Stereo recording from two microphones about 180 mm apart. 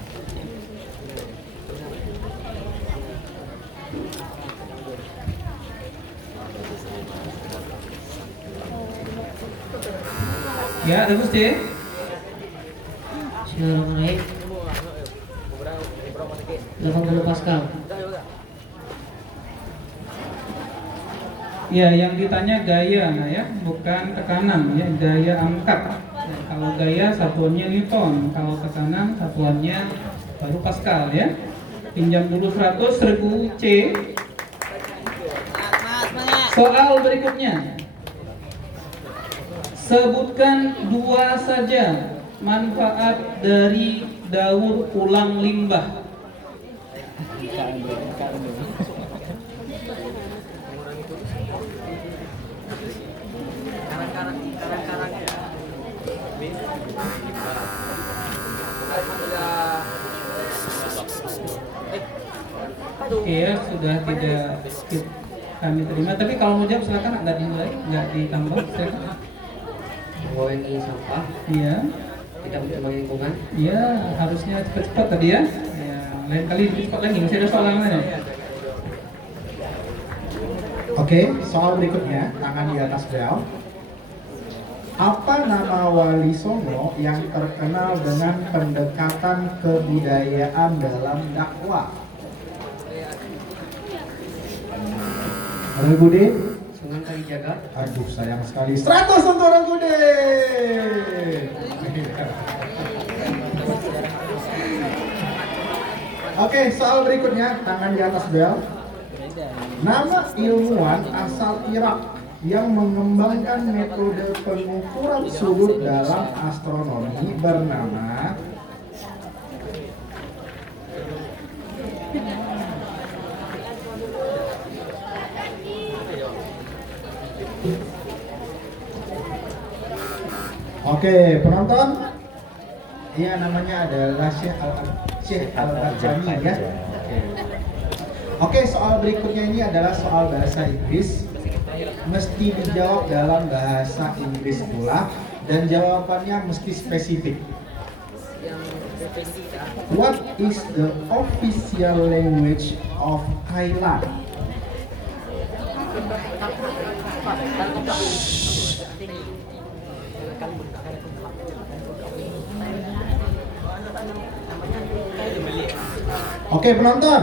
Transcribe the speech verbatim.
Ya, ada Gusti. Bismillahirrahmanirrahim. delapan puluh Pascal. Ya, yang ditanya gaya, nah ya, bukan tekanan ya, gaya angkat. Ya, kalau gaya satuannya Newton, kalau tekanan satuannya baru Pascal ya. Pinjam dulu seratus ribu C. Soal berikutnya. Sebutkan dua saja manfaat dari daur ulang limbah. Oke ya, sudah tidak kami terima. Tapi kalau mau jawab silakan, nggak dinilai, nggak ditambah. Mengurangi sampah. Iya. Tidak mencemari lingkungan. Iya, harusnya cepat-cepat tadi ya. Ya, lain kali cepat lagi. Masih ada soal lain ya. Oke, soal berikutnya, tangan di atas bel. Apa nama Wali Songo yang terkenal dengan pendekatan kebudayaan dalam dakwah? Orang Bude? Sunan Kalijaga. Aduh, sayang sekali. seratus untuk Orang Bude. Oke, soal berikutnya, tangan di atas bel. Nama ilmuwan asal Irak yang mengembangkan metode pengukuran sudut dalam astronomi bernama Oke, penonton. Iya, namanya adalah Syekh Al-Syekh Al-Bajani ya. Oke. Oke, soal berikutnya ini adalah soal bahasa Inggris. Mesti dijawab dalam bahasa Inggris pula dan jawabannya mesti spesifik. What is the official language of Thailand? Oke, penonton.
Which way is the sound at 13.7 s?
55° right (ahead or behind).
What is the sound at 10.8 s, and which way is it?
Speech, 55° right (ahead or behind).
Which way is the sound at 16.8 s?
55° right (ahead or behind).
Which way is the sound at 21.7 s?
55° right (ahead or behind).